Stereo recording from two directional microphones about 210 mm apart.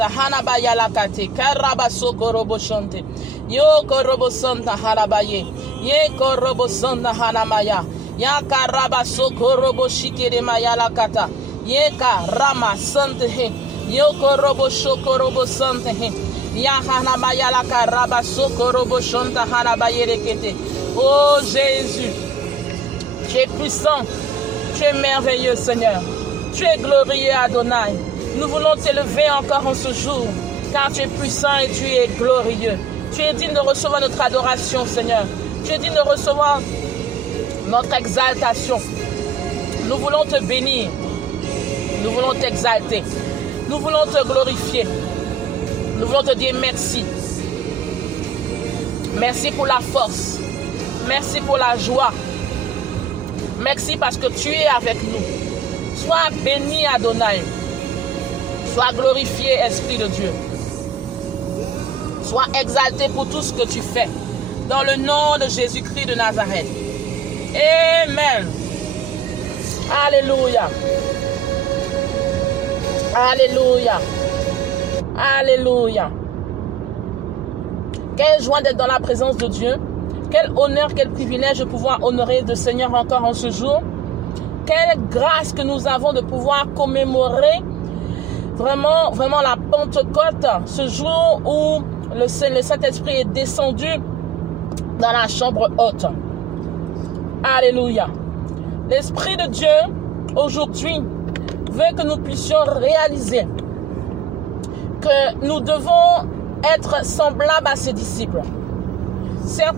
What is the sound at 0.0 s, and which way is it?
Speech, 15° left (ahead or behind).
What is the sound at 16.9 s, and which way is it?
Speech, 15° left (ahead or behind).